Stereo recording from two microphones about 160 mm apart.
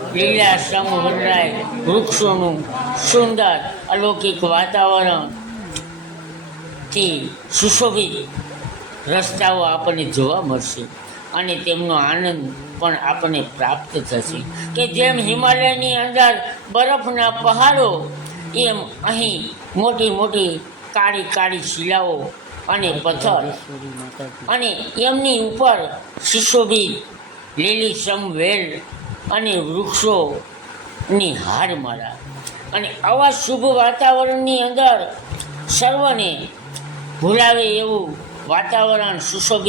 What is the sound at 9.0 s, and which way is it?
A man's voice, 50° right (ahead or behind).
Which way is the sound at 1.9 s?
50° right (ahead or behind).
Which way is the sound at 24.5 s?
50° right (ahead or behind).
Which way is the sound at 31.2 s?
50° right (ahead or behind).